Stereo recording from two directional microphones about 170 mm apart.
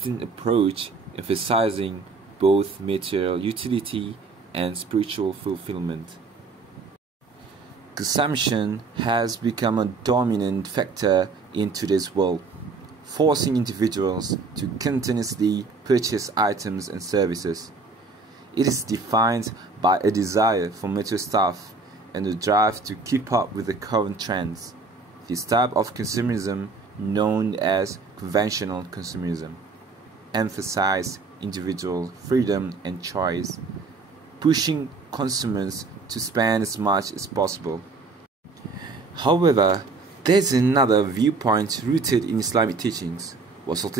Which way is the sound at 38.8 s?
25° right (ahead or behind).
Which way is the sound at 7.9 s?
25° right (ahead or behind).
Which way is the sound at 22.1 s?
20° right (ahead or behind).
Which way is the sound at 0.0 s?
35° right (ahead or behind).